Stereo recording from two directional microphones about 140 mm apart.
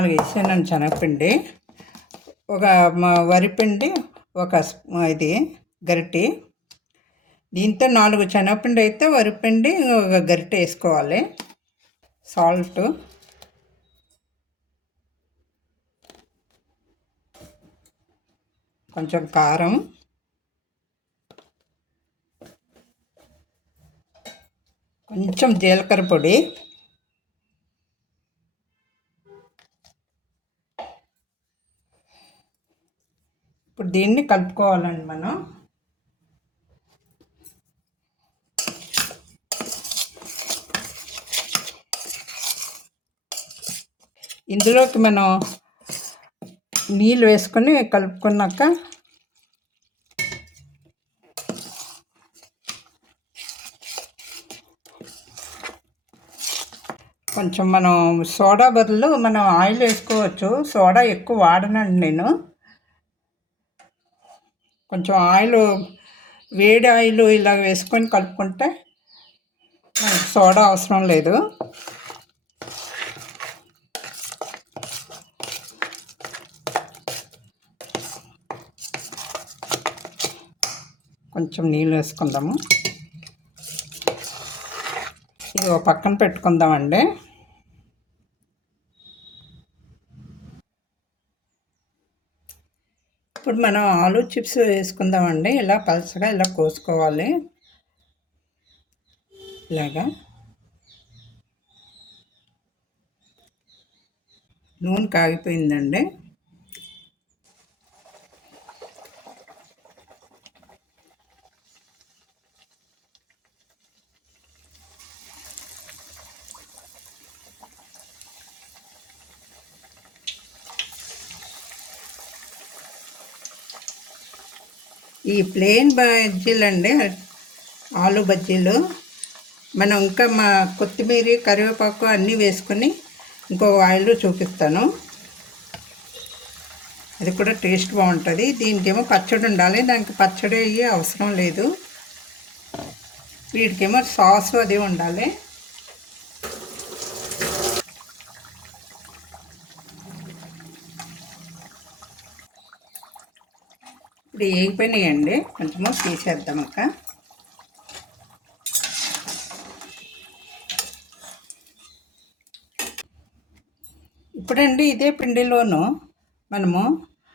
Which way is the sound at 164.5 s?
90° left.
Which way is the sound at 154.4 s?
90° left.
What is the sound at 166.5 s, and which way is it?
Speech, 90° left.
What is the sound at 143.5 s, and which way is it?
Speech, 90° left.